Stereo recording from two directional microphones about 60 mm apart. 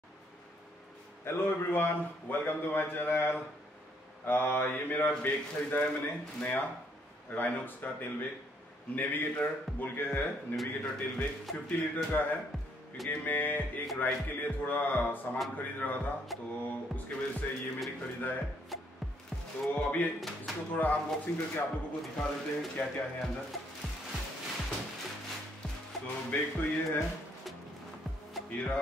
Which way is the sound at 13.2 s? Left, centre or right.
Left.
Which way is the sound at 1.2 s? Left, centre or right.
Left.